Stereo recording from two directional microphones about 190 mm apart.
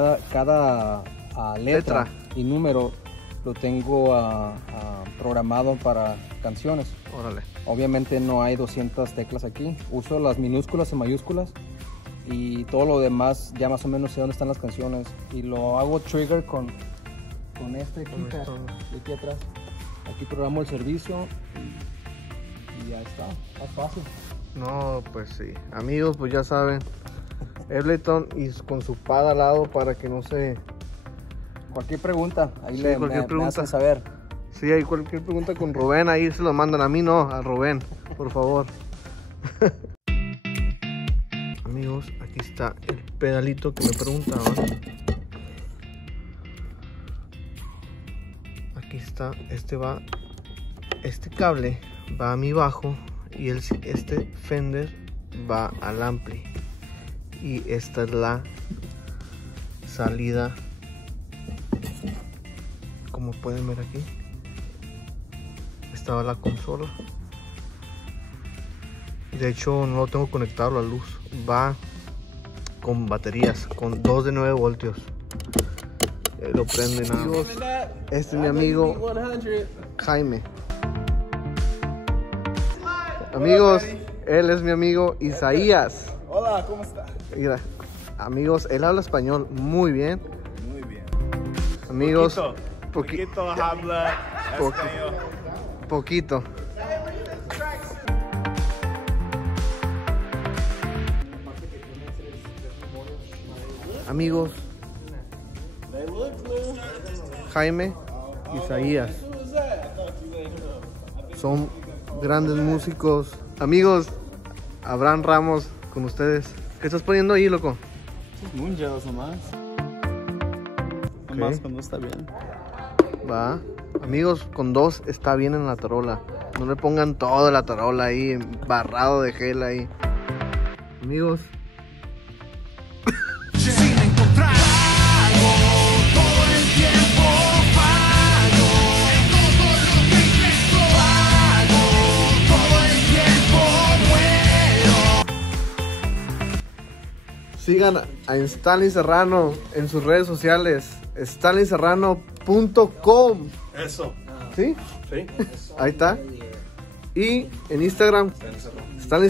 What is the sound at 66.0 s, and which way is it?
Speech, centre (ahead or behind).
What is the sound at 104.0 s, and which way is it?
Speech, 5° right (ahead or behind).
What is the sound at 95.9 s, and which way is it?
Speech, centre (ahead or behind).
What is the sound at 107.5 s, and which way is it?
Speech, 5° right (ahead or behind).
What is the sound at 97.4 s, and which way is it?
Music, centre (ahead or behind).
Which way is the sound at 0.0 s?
35° left (ahead or behind).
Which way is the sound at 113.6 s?
5° left (ahead or behind).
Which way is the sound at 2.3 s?
30° left (ahead or behind).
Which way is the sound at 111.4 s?
20° right (ahead or behind).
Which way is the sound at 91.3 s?
Centre (ahead or behind).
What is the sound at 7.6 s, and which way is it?
Speech, 40° left (ahead or behind).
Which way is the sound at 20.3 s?
35° right (ahead or behind).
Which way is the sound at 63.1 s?
Centre (ahead or behind).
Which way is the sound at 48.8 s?
Centre (ahead or behind).